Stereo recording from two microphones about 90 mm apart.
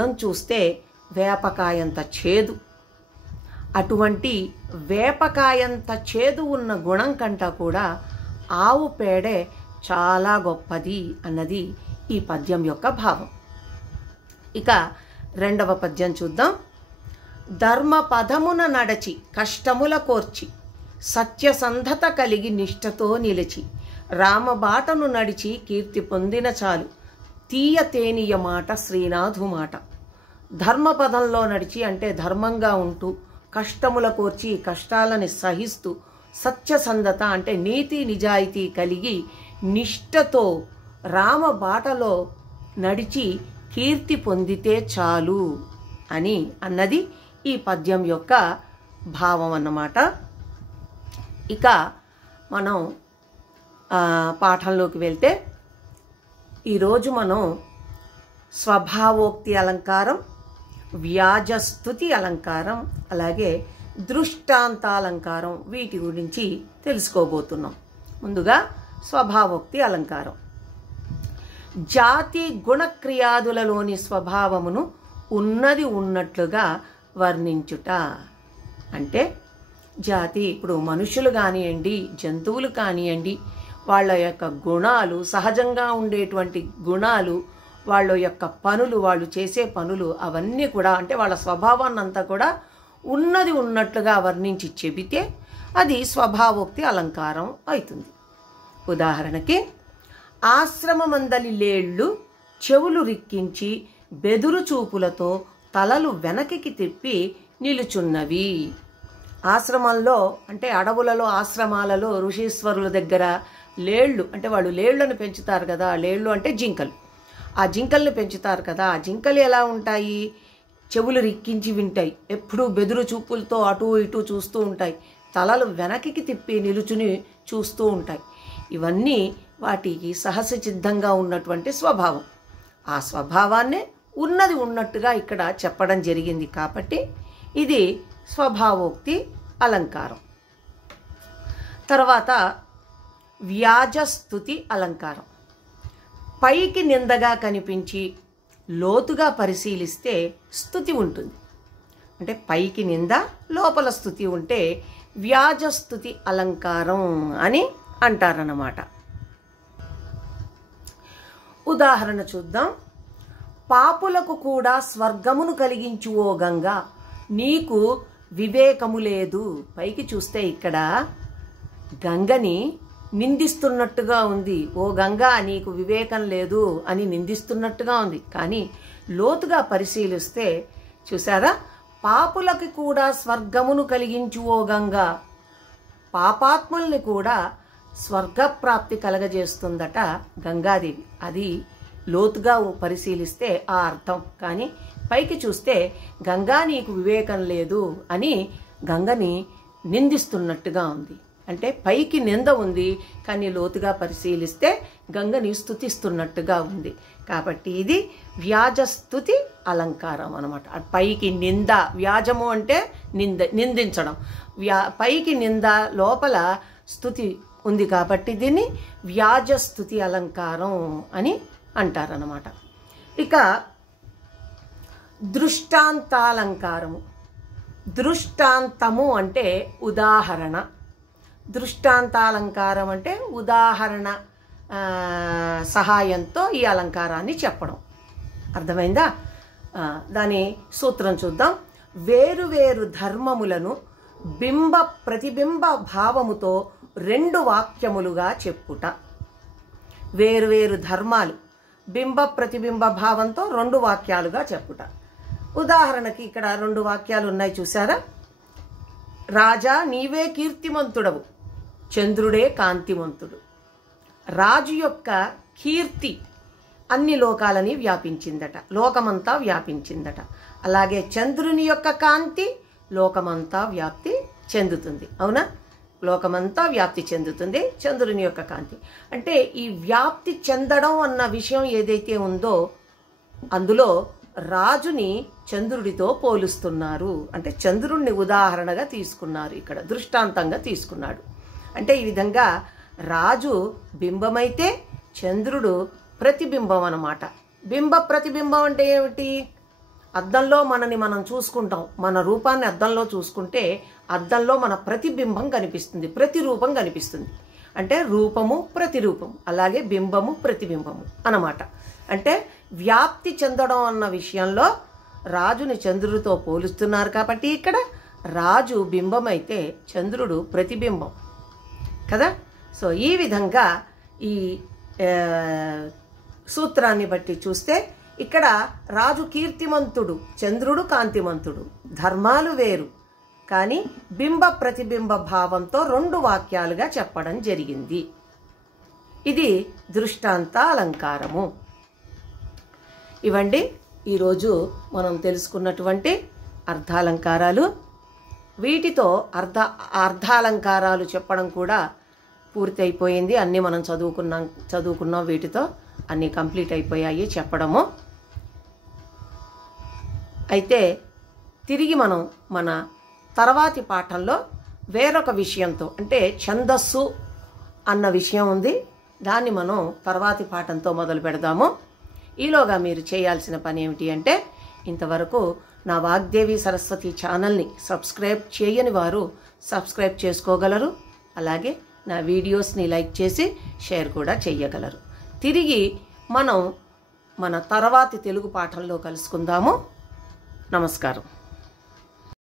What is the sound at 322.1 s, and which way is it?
Speech, 5° right (ahead or behind).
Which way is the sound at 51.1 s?
5° right (ahead or behind).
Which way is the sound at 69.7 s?
25° right (ahead or behind).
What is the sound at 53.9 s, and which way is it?
A woman's voice, 15° right (ahead or behind).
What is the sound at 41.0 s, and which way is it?
A woman's voice, 20° right (ahead or behind).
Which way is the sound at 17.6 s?
Centre (ahead or behind).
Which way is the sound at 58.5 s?
15° right (ahead or behind).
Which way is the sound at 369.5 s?
5° right (ahead or behind).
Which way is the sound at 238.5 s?
25° right (ahead or behind).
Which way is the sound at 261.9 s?
20° right (ahead or behind).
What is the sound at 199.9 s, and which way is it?
A woman's voice, 15° right (ahead or behind).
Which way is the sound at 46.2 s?
5° right (ahead or behind).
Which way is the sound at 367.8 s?
20° left (ahead or behind).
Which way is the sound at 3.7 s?
15° right (ahead or behind).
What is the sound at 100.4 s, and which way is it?
Speech, 15° left (ahead or behind).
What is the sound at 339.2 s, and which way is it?
A woman's voice, 15° right (ahead or behind).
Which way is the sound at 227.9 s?
30° right (ahead or behind).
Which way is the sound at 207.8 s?
5° right (ahead or behind).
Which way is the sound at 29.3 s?
5° right (ahead or behind).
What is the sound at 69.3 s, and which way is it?
Speech, 15° right (ahead or behind).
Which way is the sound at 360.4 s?
10° right (ahead or behind).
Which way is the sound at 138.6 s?
10° right (ahead or behind).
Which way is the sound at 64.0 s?
45° right (ahead or behind).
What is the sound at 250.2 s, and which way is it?
A woman's voice, 20° right (ahead or behind).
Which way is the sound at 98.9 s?
10° right (ahead or behind).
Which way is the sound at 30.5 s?
15° right (ahead or behind).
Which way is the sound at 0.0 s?
10° right (ahead or behind).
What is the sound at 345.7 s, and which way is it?
Speech, 5° right (ahead or behind).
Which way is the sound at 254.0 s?
20° right (ahead or behind).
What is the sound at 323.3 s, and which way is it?
A woman's voice, 15° right (ahead or behind).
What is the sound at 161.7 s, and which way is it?
A woman's voice, 20° right (ahead or behind).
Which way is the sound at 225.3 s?
40° right (ahead or behind).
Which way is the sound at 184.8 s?
15° right (ahead or behind).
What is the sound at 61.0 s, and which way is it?
A woman's voice, 15° right (ahead or behind).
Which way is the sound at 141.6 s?
10° right (ahead or behind).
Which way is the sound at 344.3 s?
50° left (ahead or behind).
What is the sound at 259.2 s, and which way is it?
A woman's voice, 20° right (ahead or behind).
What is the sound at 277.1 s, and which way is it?
A woman's voice, 10° right (ahead or behind).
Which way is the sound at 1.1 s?
15° right (ahead or behind).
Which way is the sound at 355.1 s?
Centre (ahead or behind).